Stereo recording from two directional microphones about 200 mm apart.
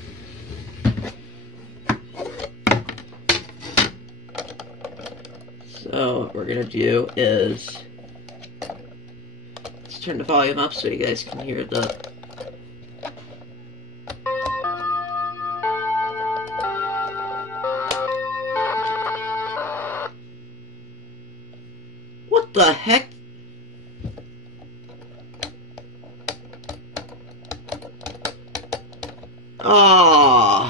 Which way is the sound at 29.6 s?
30° right (ahead or behind).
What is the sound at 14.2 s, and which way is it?
Music, 10° left (ahead or behind).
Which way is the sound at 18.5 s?
10° left (ahead or behind).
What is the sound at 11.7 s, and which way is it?
Typing, centre (ahead or behind).